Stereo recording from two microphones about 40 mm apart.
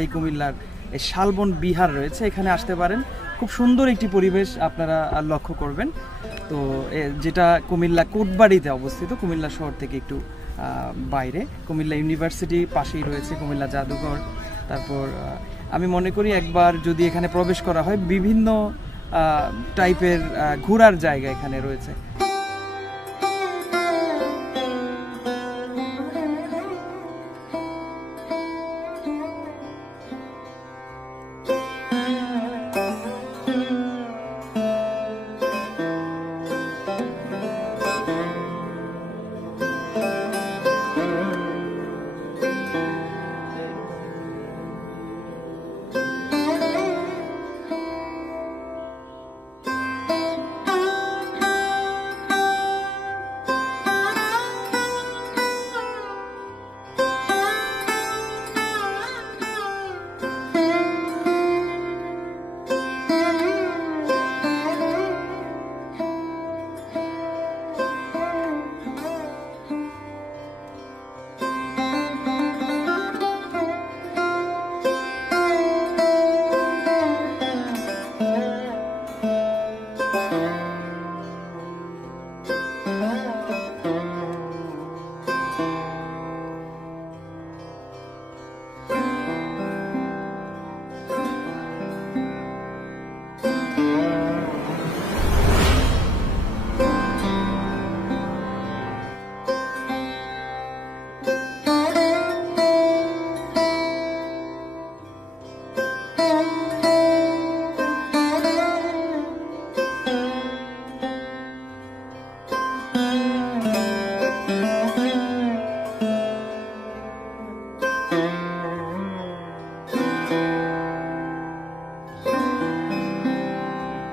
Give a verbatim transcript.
এই কুমিল্লার শালবন বিহার রয়েছে, এখানে আসতে পারেন। খুব সুন্দর একটি পরিবেশ আপনারা লক্ষ্য করবেন। তো যেটা কুমিল্লা কোটবাড়িতে অবস্থিত, কুমিল্লা শহর থেকে একটু বাইরে। কুমিল্লা ইউনিভার্সিটি পাশেই রয়েছে, কুমিল্লা জাদুঘর। তারপর আমি মনে করি একবার যদি এখানে প্রবেশ করা হয়, বিভিন্ন টাইপের ঘোরার জায়গা এখানে রয়েছে।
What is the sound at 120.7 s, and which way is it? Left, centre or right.
Music, centre.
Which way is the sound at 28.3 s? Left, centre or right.
Centre.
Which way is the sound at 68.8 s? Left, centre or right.
Centre.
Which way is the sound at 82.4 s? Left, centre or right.
Centre.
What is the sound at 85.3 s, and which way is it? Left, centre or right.
Music, centre.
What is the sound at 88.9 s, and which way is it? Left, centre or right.
Music, centre.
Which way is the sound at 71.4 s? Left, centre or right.
Centre.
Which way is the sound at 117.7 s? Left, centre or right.
Centre.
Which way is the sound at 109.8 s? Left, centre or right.
Centre.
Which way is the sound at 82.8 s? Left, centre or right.
Centre.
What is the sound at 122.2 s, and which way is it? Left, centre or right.
Music, centre.